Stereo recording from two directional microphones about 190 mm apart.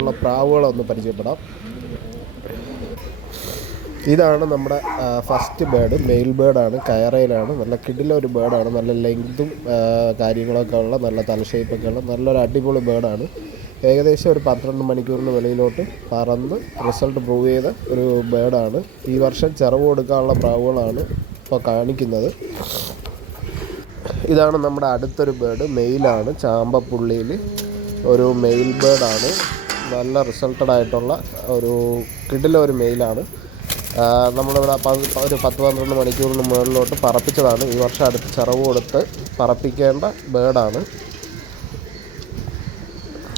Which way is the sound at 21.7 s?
45° right (ahead or behind).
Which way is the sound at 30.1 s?
30° right (ahead or behind).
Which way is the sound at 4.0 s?
45° right (ahead or behind).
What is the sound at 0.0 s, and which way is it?
Speech, 50° right (ahead or behind).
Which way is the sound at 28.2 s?
35° right (ahead or behind).